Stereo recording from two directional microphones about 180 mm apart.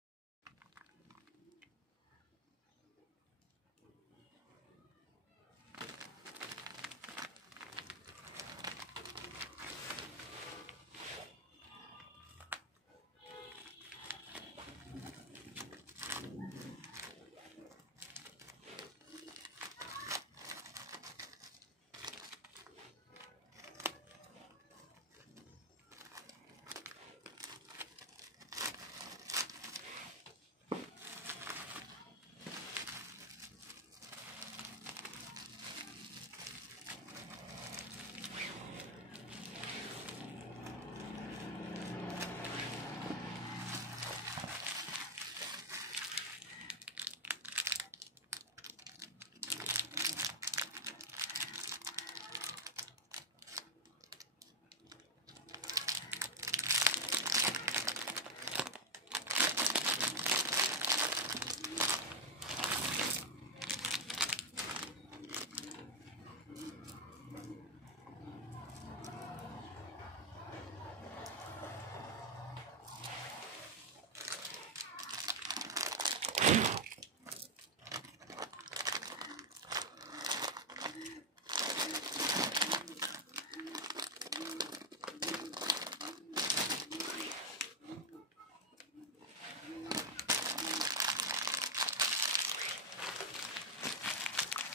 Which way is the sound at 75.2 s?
20° right (ahead or behind).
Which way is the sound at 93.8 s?
15° left (ahead or behind).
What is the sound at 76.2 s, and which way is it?
Crumpling, 40° right (ahead or behind).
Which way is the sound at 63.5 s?
Centre (ahead or behind).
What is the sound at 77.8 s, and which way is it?
Crumpling, 20° right (ahead or behind).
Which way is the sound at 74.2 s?
15° right (ahead or behind).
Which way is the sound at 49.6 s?
15° right (ahead or behind).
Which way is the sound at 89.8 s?
20° right (ahead or behind).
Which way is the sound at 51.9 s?
15° right (ahead or behind).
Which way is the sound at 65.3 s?
10° right (ahead or behind).